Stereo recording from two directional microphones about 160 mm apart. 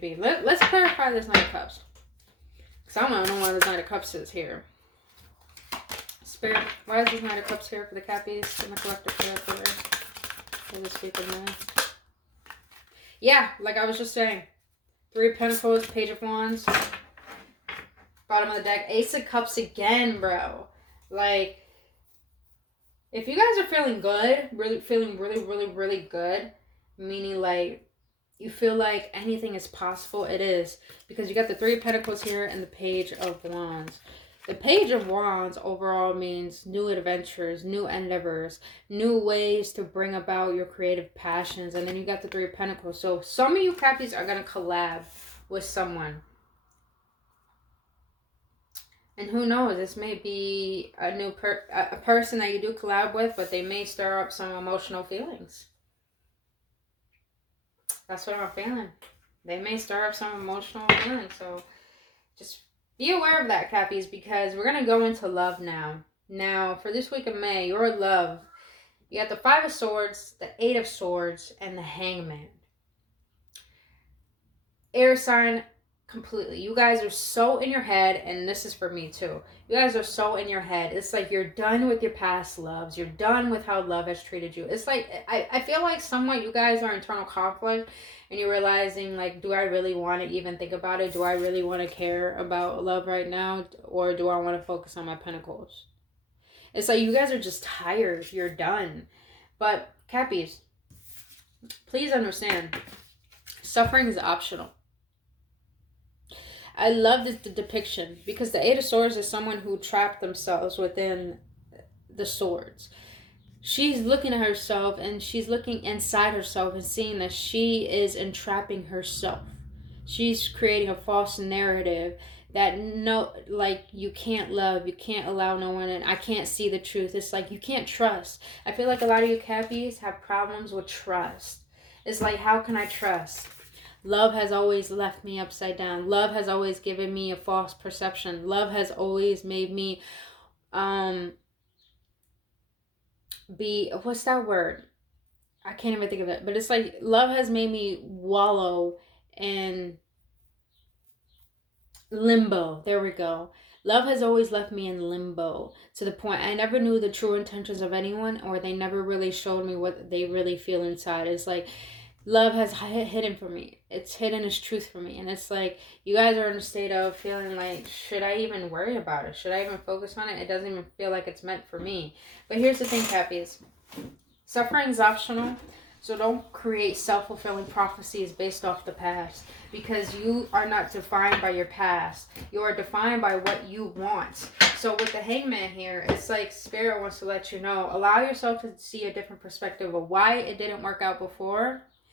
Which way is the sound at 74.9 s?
25° right (ahead or behind).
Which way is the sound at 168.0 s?
30° right (ahead or behind).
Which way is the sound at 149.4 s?
35° right (ahead or behind).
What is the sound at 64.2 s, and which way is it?
Speech, 30° right (ahead or behind).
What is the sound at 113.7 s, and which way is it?
Speech, 35° right (ahead or behind).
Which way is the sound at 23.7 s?
30° right (ahead or behind).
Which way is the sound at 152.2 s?
30° right (ahead or behind).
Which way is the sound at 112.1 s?
30° right (ahead or behind).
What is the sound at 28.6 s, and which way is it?
Speech, 35° right (ahead or behind).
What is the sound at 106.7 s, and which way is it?
Speech, 35° right (ahead or behind).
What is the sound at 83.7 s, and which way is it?
Speech, 25° right (ahead or behind).